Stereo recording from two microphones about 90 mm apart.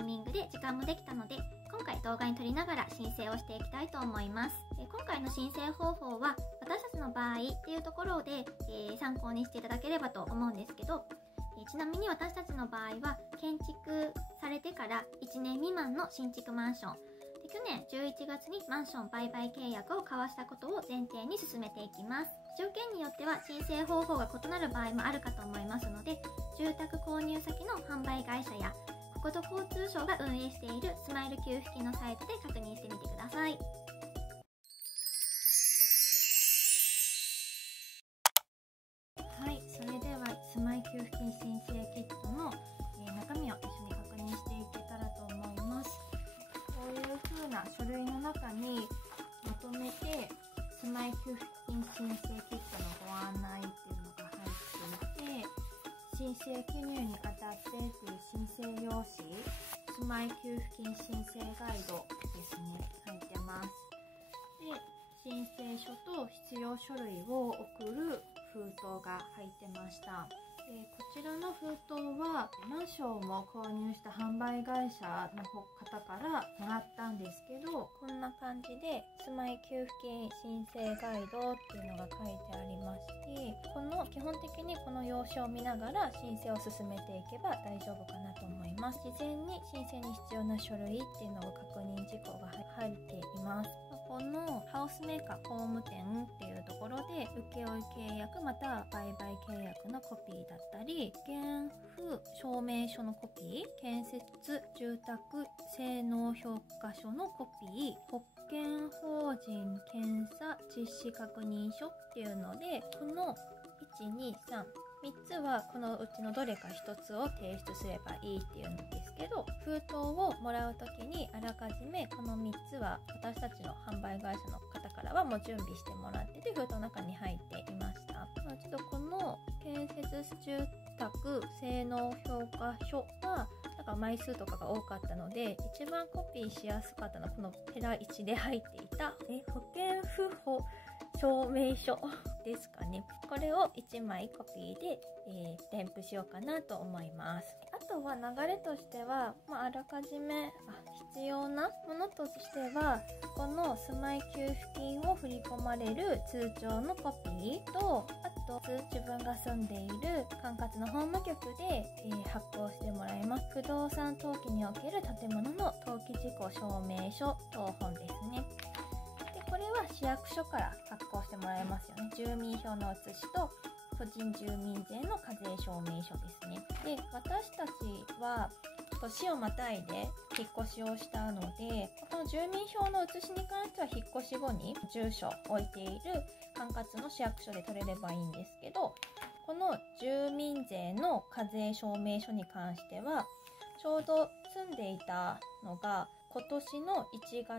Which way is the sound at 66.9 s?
Centre (ahead or behind).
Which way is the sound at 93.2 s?
5° right (ahead or behind).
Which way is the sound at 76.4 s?
5° right (ahead or behind).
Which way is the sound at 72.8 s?
15° right (ahead or behind).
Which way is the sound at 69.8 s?
Centre (ahead or behind).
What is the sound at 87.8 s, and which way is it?
Speech, centre (ahead or behind).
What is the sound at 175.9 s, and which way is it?
Speech, centre (ahead or behind).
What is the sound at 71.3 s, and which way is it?
A child's voice, centre (ahead or behind).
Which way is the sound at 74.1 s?
5° right (ahead or behind).